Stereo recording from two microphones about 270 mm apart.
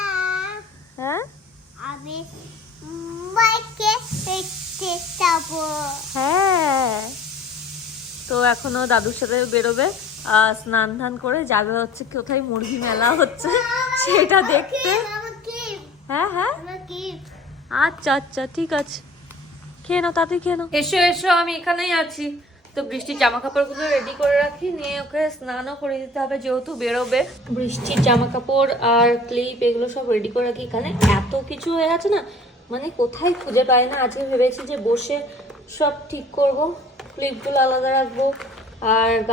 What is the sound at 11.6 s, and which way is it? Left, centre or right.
A child's voice, centre.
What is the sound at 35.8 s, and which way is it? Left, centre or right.
A woman's voice, centre.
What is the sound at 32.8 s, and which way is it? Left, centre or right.
A woman's voice, centre.